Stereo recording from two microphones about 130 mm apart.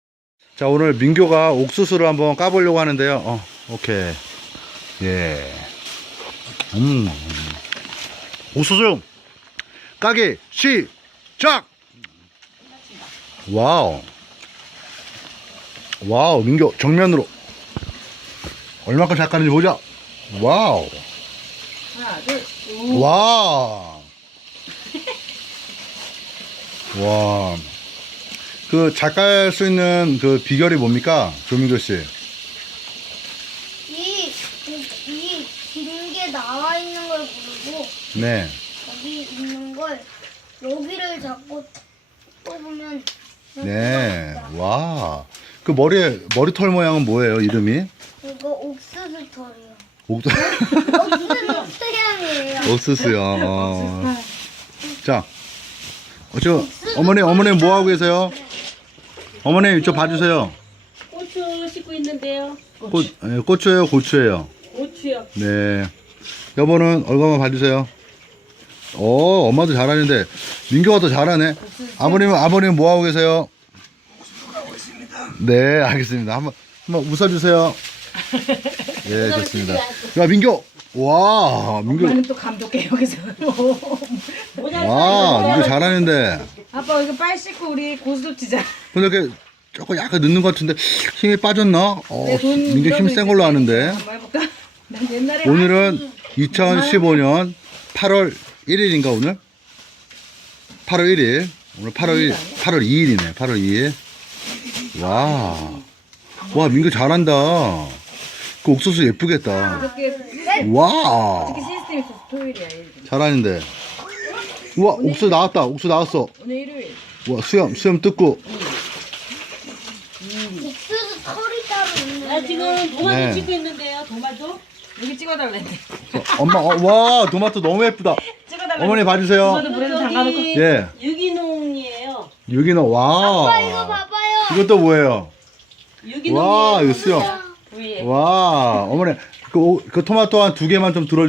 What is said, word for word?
자, 오늘 민교가 옥수수를 한번 까보려고 하는데요. 어, 오케이. 예. 음. 옥수수 까기 시작! 와우. 와우, 민교 정면으로. 얼마큼 잘 까는지 보자. 와우. 하나, 둘, 오. 와. 와. 그 잘 깔 수 있는 그 비결이 뭡니까, 조민교 씨? 이, 이 긴 게 나와 있는 걸 고르고, 네. 여기 있는 걸 여기를 잡고 뽑으면. 네. 와. 그 머리에 머리털 모양은 뭐예요, 이름이? 이거 옥수수 털이요. 옥... 옥수수 수염이에요. 옥수수요. 어. 자, 어, 저 어머니 어머니 뭐 하고 계세요? 어머니 이쪽 봐주세요. 고추 씻고 있는데요. 꽃, 예, 고추예요, 고추예요. 고추요. 네. 여보는 얼굴만 봐주세요. 어, 엄마도 잘하는데 민규가 더 잘하네. 아버님은 아버님 뭐 하고 계세요? 옥수수하고 있습니다. 네, 알겠습니다. 한번 한번 웃어주세요. 예, 좋습니다. 야, 민규. 와, 민규. 엄마는 또 감독해 여기서. 와, 민규 잘하는데. 아빠 이거 빨리 씻고 우리 고스톱 치자. 근데 이렇게 조금 약간 늦는 것 같은데 힘이 빠졌나? 어, 네, 민규 힘 센 걸로 아는데. 한번 해볼까? 난 옛날에 오늘은 이천십오 년 팔월 일일인가 오늘? 팔월 일일. 오늘 팔월 일, 팔월 이일이네. 팔월 이일. 와. 와, 민규 잘한다. 그 옥수수 예쁘겠다. 와. 어떻게 시스템이 있어서 토요일이야. 잘하는데. 우와, 옥수수 나왔다. 옥수수 나왔어. 오늘 일요일. 와, 수염, 수염 뜯고. 음. 옥수수 털이 따로 있는데. 나 지금 도마도 네. 찍고 있는데요. 도마도. 여기 찍어달래. 엄마, 어, 와, 도마토 너무 예쁘다. 찍어달래. 어머니 봐주세요. 도마도 물에서 담가놓고. 예. 유기농이에요. 유기농, 와. 아빠 이거 봐봐요. 이것도 뭐예요? 유기농이에요. 와, 이거 수염. 와, 어머니, 그, 그 토마토 한 두 개만 좀 들어주세요.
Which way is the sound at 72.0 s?
5° right (ahead or behind).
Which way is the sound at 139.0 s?
10° left (ahead or behind).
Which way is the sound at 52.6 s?
5° right (ahead or behind).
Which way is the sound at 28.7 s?
5° right (ahead or behind).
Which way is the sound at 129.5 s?
Centre (ahead or behind).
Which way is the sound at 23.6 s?
30° right (ahead or behind).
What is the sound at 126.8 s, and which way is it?
Speech, 5° left (ahead or behind).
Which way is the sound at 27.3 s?
10° right (ahead or behind).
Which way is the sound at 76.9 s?
25° right (ahead or behind).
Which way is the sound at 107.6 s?
10° right (ahead or behind).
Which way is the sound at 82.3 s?
40° left (ahead or behind).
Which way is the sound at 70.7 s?
10° left (ahead or behind).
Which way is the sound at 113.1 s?
5° right (ahead or behind).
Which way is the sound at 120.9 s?
15° left (ahead or behind).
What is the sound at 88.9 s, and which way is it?
Speech, 5° left (ahead or behind).